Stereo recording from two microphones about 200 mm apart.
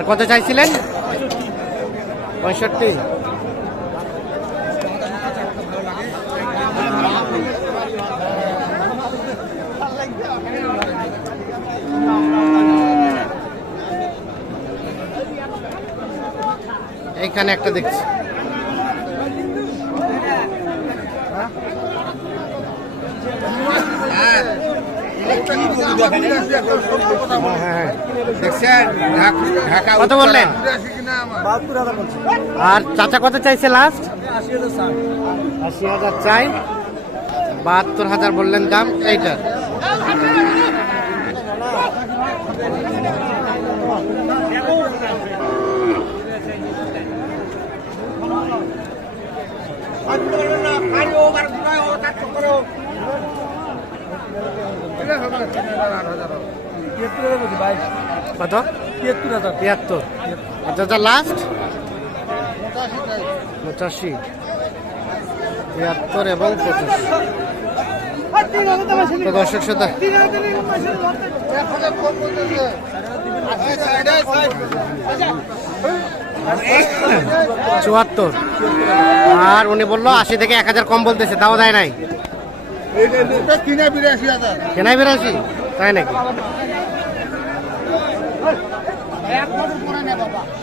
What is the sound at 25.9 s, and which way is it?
Speech, 35° right (ahead or behind).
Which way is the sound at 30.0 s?
Centre (ahead or behind).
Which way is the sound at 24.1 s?
45° right (ahead or behind).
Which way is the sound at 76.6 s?
55° right (ahead or behind).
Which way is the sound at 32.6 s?
5° left (ahead or behind).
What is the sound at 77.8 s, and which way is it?
Speech, centre (ahead or behind).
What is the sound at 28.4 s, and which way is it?
Speech, 55° right (ahead or behind).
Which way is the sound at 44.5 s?
55° right (ahead or behind).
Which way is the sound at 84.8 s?
5° right (ahead or behind).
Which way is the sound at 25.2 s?
40° right (ahead or behind).